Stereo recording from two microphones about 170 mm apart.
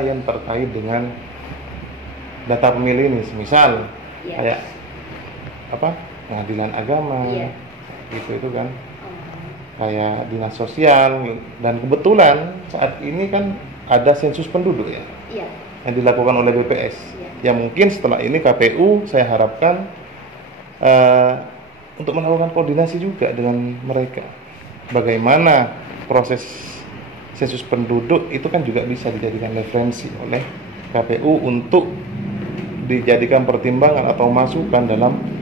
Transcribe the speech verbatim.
yang terkait dengan data pemilih ini, misal ya. Kayak apa pengadilan agama, ya. gitu itu kan, oh. kayak dinas sosial, dan kebetulan saat ini kan ada sensus penduduk ya, ya. yang dilakukan oleh B P S, ya. yang mungkin setelah ini K P U saya harapkan uh, untuk melakukan koordinasi juga dengan mereka, bagaimana proses sensus penduduk itu kan juga bisa dijadikan referensi oleh K P U untuk dijadikan pertimbangan atau masukan dalam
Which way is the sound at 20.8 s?
50° right (ahead or behind).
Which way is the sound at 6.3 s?
45° right (ahead or behind).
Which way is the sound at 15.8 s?
40° right (ahead or behind).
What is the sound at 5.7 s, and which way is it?
Speech, 55° right (ahead or behind).